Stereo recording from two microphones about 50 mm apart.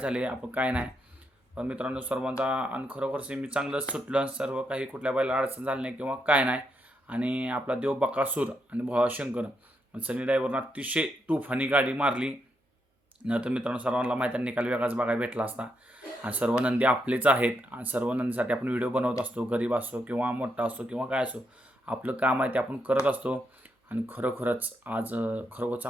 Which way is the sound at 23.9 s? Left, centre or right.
Right.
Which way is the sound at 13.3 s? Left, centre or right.
Right.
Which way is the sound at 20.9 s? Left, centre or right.
Right.